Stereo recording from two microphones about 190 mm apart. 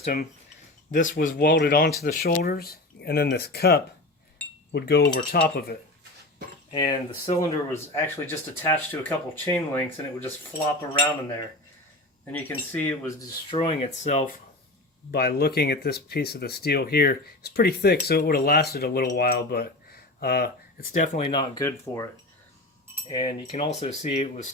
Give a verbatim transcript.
This was welded onto the shoulders, and then this cup would go over top of it. And the cylinder was actually just attached to a couple chain links, and it would just flop around in there. And you can see it was destroying itself by looking at this piece of the steel here. It's pretty thick, so it would have lasted a little while, but uh, it's definitely not good for it. And you can also see it was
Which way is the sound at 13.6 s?
35° left (ahead or behind).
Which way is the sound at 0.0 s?
45° left (ahead or behind).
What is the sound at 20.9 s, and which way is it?
Speech, 35° left (ahead or behind).